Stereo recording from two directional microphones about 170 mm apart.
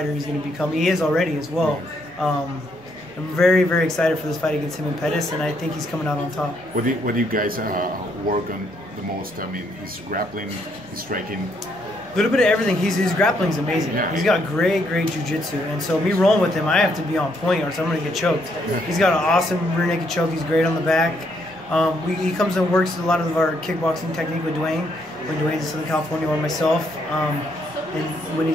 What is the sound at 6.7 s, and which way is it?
A man's voice, 55° right (ahead or behind).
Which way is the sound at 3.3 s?
Centre (ahead or behind).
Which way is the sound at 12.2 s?
5° left (ahead or behind).